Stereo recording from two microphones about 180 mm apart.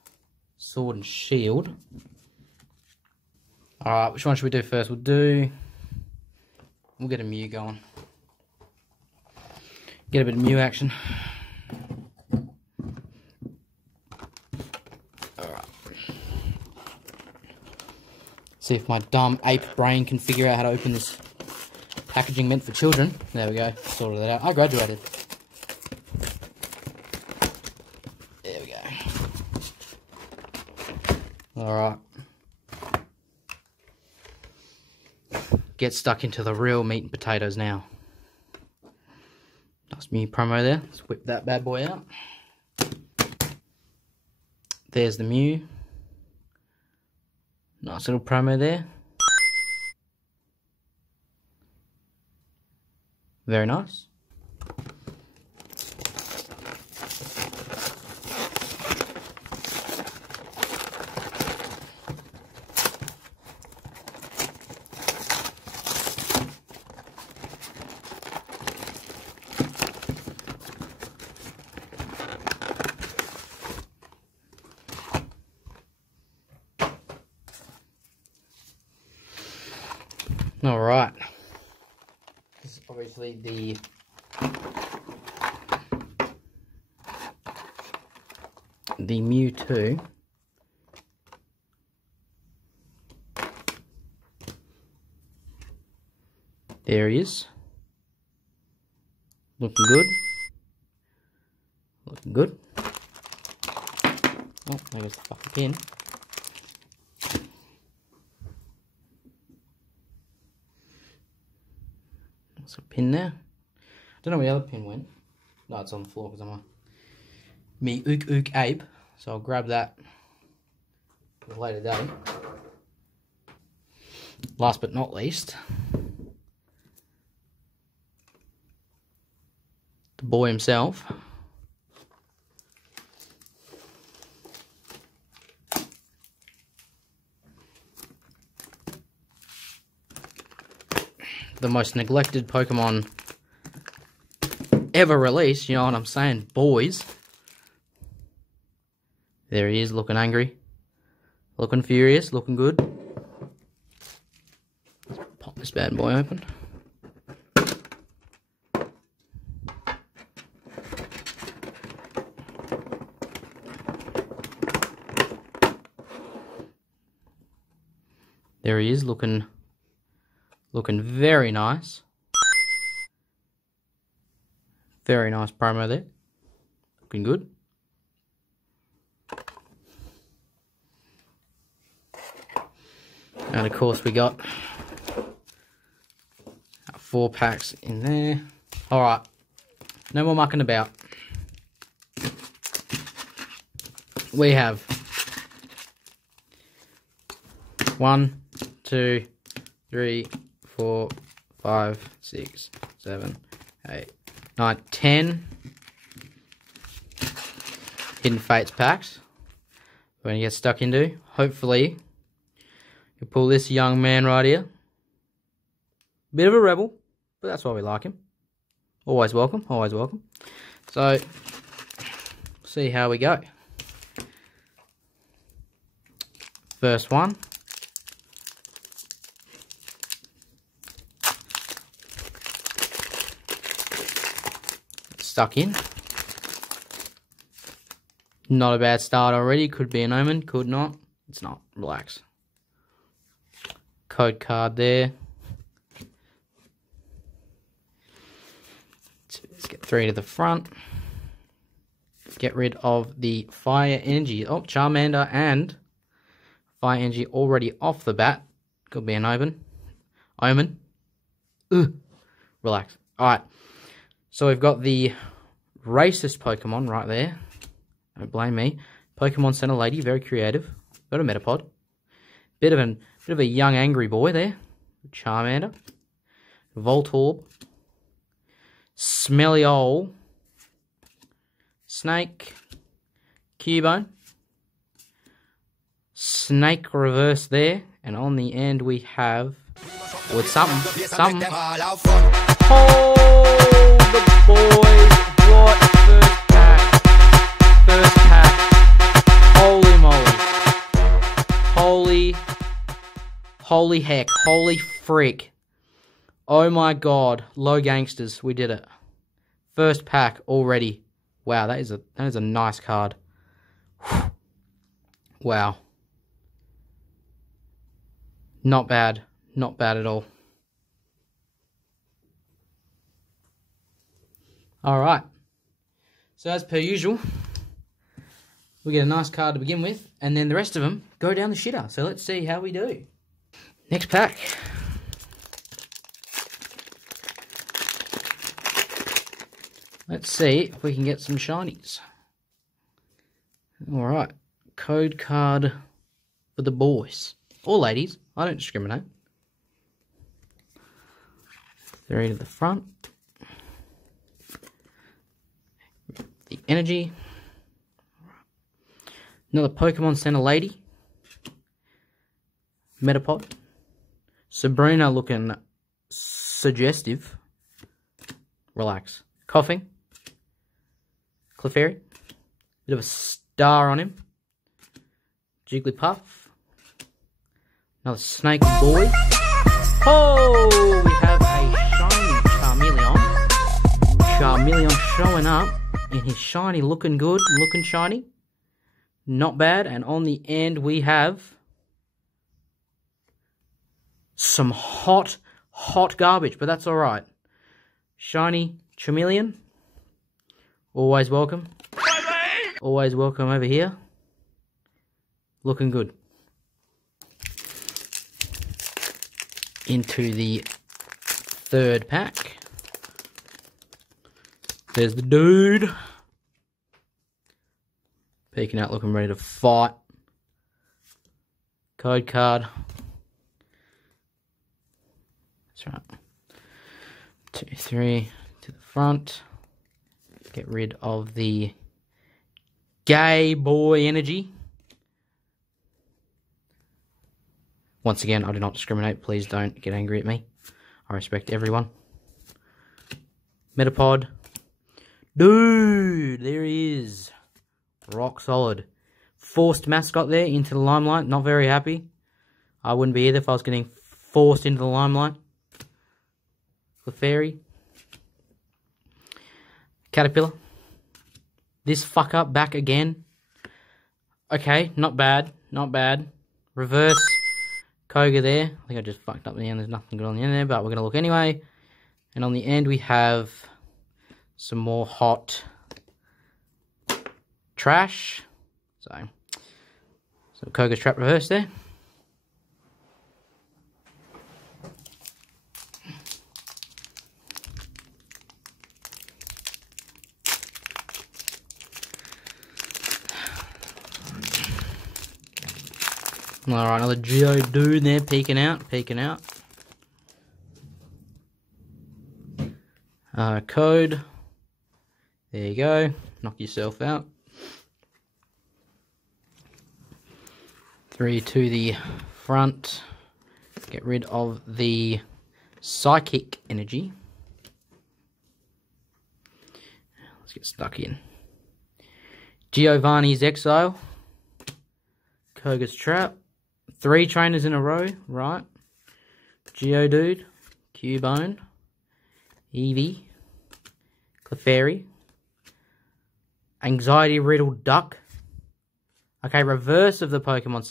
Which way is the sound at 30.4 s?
40° left (ahead or behind).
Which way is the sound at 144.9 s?
Centre (ahead or behind).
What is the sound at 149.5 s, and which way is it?
Speech, 5° left (ahead or behind).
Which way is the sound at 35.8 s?
Centre (ahead or behind).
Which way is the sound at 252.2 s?
5° left (ahead or behind).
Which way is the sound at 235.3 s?
Centre (ahead or behind).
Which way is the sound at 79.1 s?
10° right (ahead or behind).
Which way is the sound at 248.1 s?
Centre (ahead or behind).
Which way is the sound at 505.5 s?
Centre (ahead or behind).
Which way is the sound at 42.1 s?
10° left (ahead or behind).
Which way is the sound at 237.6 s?
10° left (ahead or behind).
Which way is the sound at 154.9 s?
Centre (ahead or behind).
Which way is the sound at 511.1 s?
Centre (ahead or behind).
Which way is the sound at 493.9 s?
5° left (ahead or behind).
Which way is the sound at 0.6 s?
15° right (ahead or behind).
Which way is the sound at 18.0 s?
25° left (ahead or behind).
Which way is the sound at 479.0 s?
5° left (ahead or behind).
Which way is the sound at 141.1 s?
Centre (ahead or behind).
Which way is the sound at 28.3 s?
35° left (ahead or behind).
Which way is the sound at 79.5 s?
5° left (ahead or behind).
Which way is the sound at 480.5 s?
5° left (ahead or behind).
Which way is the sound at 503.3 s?
Centre (ahead or behind).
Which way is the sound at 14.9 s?
5° left (ahead or behind).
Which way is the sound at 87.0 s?
5° left (ahead or behind).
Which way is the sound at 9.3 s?
5° left (ahead or behind).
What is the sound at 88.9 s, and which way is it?
Speech, centre (ahead or behind).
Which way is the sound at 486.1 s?
5° right (ahead or behind).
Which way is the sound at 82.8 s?
15° left (ahead or behind).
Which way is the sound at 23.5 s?
30° left (ahead or behind).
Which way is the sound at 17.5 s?
35° left (ahead or behind).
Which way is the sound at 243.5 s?
Centre (ahead or behind).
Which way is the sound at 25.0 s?
45° left (ahead or behind).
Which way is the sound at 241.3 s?
10° left (ahead or behind).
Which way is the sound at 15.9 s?
25° left (ahead or behind).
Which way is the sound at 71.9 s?
20° left (ahead or behind).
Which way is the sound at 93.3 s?
10° left (ahead or behind).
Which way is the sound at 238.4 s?
5° left (ahead or behind).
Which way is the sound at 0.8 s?
30° right (ahead or behind).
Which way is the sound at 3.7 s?
5° right (ahead or behind).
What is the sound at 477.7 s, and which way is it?
Speech, 5° left (ahead or behind).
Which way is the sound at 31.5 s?
25° left (ahead or behind).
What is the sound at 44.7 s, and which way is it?
Speech, 5° right (ahead or behind).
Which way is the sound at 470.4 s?
5° left (ahead or behind).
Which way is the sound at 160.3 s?
Centre (ahead or behind).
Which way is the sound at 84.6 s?
5° left (ahead or behind).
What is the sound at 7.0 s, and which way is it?
Speech, centre (ahead or behind).